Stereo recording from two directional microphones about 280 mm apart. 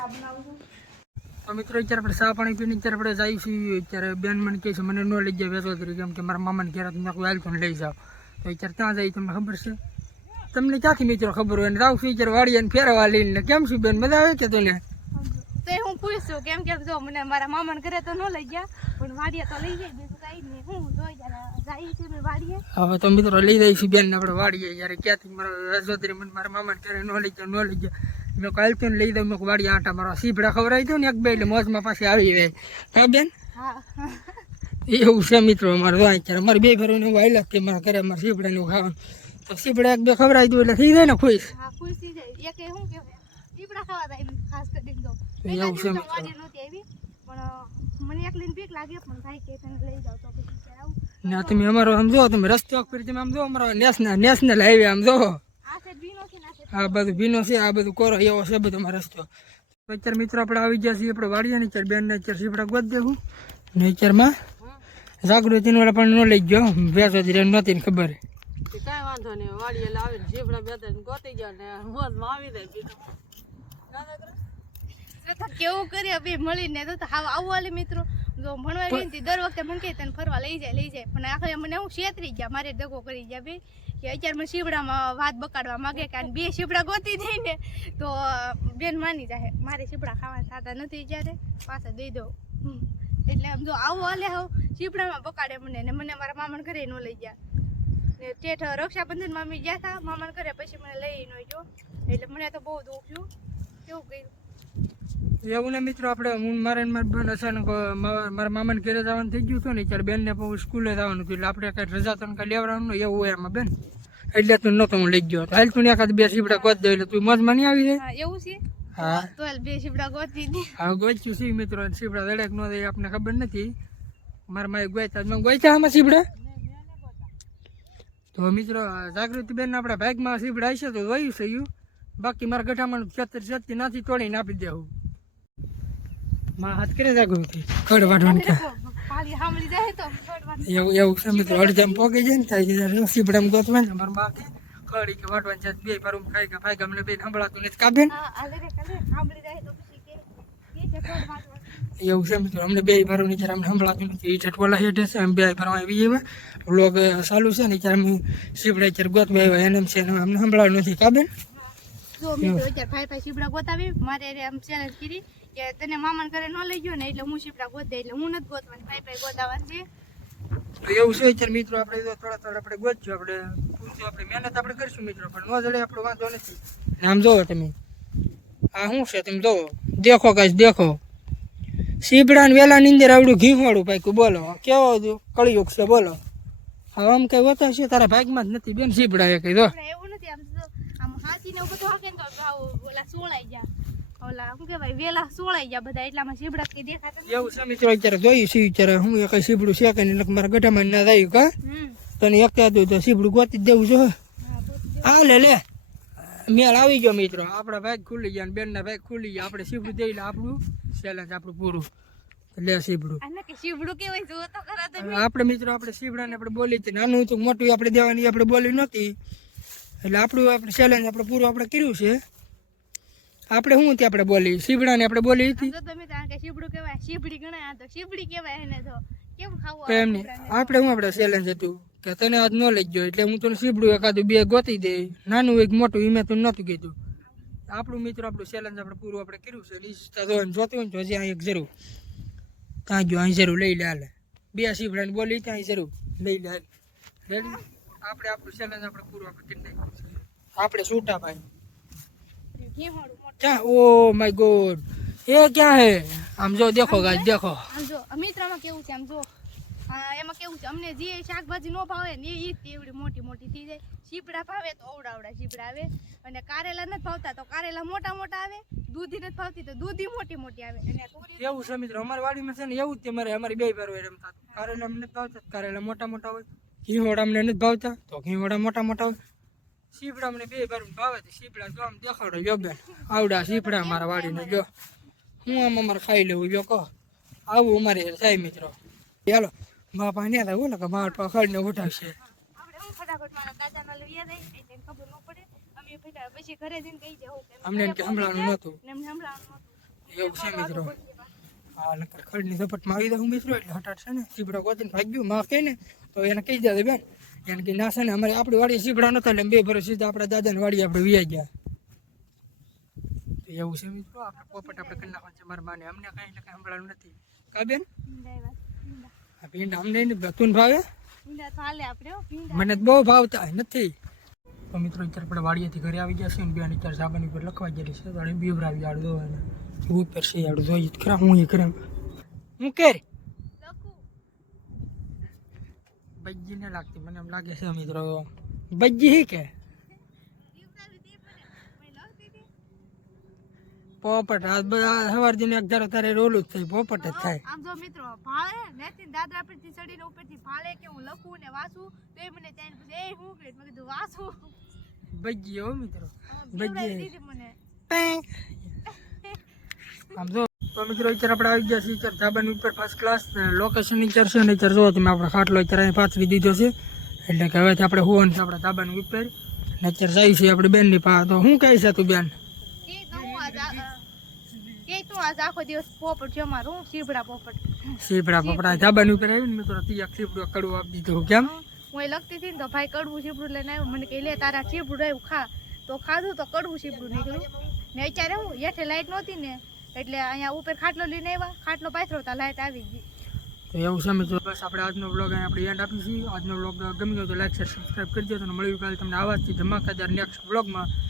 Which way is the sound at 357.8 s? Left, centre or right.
Centre.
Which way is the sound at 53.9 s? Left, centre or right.
Centre.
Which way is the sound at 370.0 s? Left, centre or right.
Left.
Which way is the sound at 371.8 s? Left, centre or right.
Centre.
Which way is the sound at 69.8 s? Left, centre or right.
Centre.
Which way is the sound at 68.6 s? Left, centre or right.
Centre.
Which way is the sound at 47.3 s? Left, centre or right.
Centre.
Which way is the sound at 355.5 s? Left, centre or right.
Centre.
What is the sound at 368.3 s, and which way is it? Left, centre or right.
Speech, centre.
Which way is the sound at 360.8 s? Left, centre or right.
Centre.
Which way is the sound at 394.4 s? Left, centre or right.
Centre.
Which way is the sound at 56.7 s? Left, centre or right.
Centre.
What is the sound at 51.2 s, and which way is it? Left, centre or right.
Speech, centre.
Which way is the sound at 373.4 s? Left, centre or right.
Centre.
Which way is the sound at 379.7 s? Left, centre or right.
Centre.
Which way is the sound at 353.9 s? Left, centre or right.
Centre.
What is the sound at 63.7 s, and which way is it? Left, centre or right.
Speech, centre.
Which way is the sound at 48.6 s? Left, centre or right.
Centre.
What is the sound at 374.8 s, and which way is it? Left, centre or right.
Speech, centre.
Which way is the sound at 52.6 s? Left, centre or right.
Right.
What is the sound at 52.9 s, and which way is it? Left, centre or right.
Speech, centre.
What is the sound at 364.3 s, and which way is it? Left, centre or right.
Speech, centre.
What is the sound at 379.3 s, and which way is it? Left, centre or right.
Speech, centre.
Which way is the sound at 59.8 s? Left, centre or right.
Centre.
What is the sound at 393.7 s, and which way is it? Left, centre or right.
Speech, centre.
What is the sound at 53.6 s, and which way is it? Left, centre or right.
Speech, right.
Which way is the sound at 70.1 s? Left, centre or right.
Centre.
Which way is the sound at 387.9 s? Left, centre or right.
Centre.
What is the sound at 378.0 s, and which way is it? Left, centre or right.
Speech, centre.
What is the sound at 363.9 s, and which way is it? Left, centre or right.
Speech, right.